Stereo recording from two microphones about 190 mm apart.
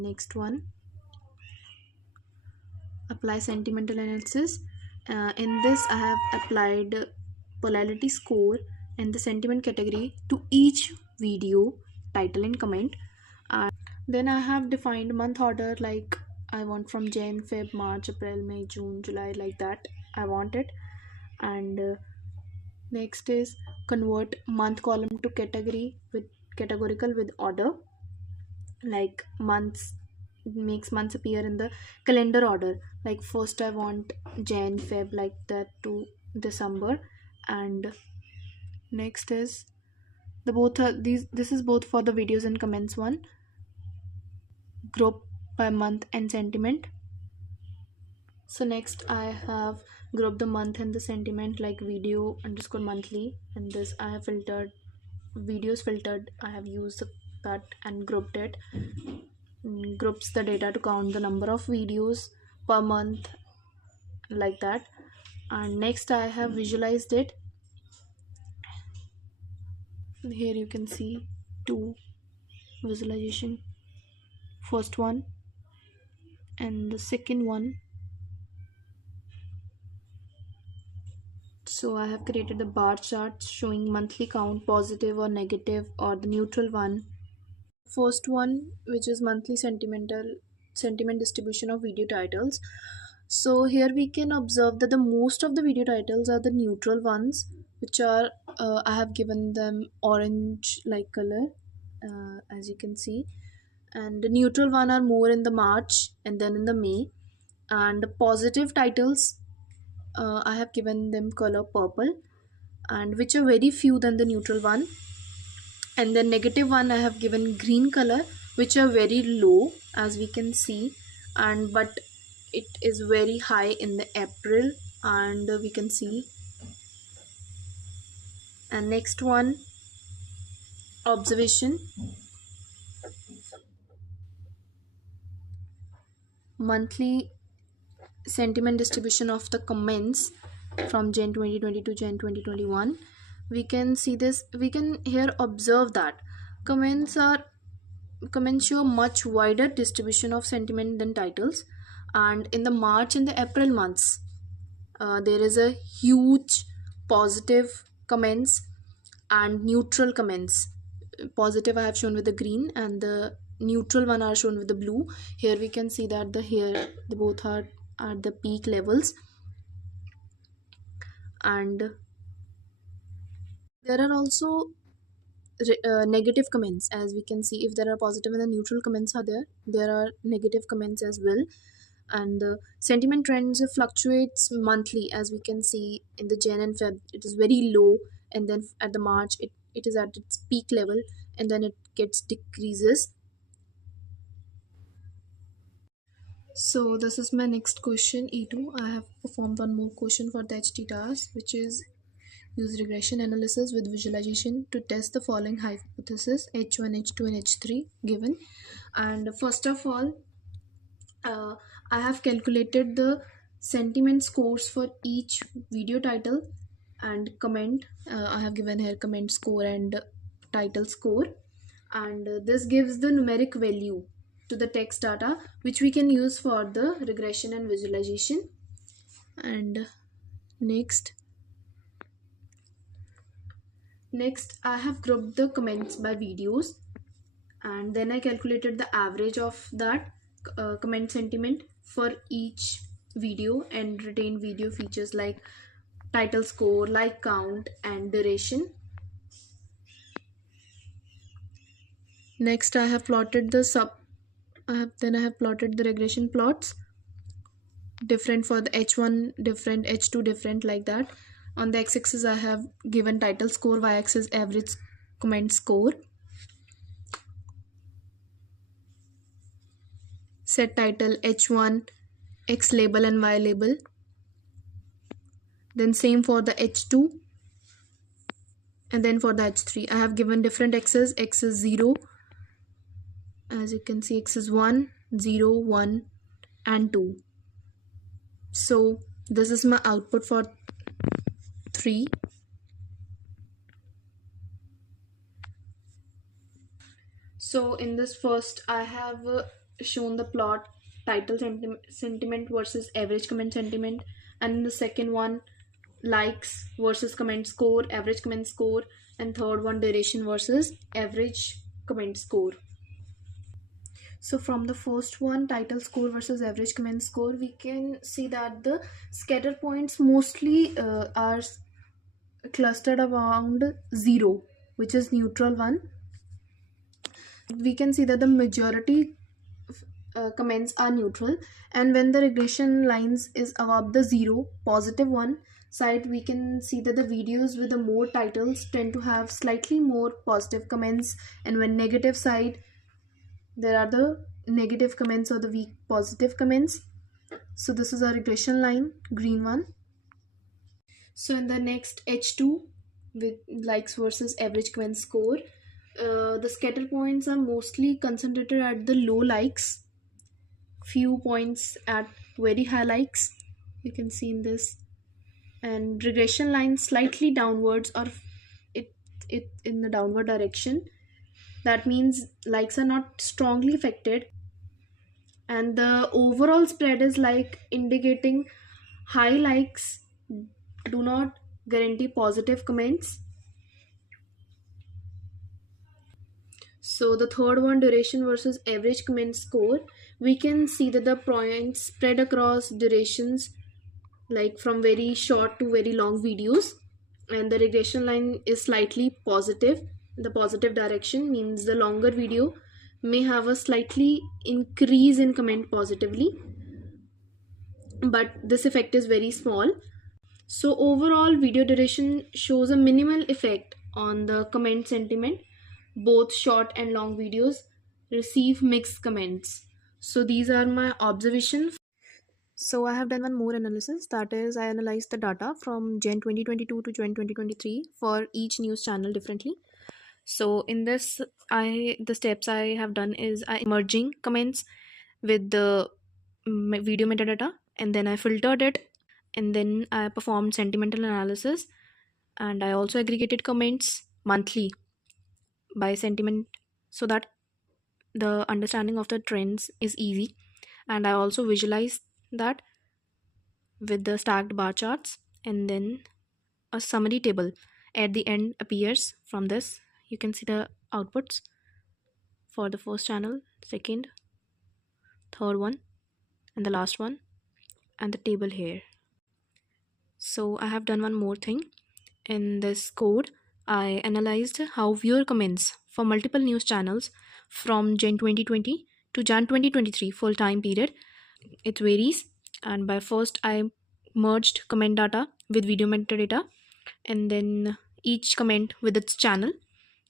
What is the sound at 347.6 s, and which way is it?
A woman's voice, 35° right (ahead or behind).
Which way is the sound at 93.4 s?
55° right (ahead or behind).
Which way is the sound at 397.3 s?
55° right (ahead or behind).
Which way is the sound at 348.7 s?
40° right (ahead or behind).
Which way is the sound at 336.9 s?
30° right (ahead or behind).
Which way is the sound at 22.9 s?
55° right (ahead or behind).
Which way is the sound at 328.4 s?
60° right (ahead or behind).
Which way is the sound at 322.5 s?
40° right (ahead or behind).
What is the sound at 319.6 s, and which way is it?
Speech, 45° right (ahead or behind).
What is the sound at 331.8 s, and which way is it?
A woman's voice, 40° right (ahead or behind).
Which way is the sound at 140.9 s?
40° right (ahead or behind).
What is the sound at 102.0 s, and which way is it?
Speech, 50° right (ahead or behind).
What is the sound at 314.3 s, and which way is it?
Speech, 45° right (ahead or behind).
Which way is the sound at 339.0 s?
40° right (ahead or behind).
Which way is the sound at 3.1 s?
50° right (ahead or behind).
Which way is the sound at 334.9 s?
40° right (ahead or behind).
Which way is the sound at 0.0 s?
55° right (ahead or behind).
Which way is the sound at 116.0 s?
55° right (ahead or behind).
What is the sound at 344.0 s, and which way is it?
A woman's voice, 40° right (ahead or behind).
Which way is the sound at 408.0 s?
55° right (ahead or behind).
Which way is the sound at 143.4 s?
60° right (ahead or behind).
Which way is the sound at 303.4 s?
50° right (ahead or behind).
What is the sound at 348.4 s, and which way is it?
Speech, 50° right (ahead or behind).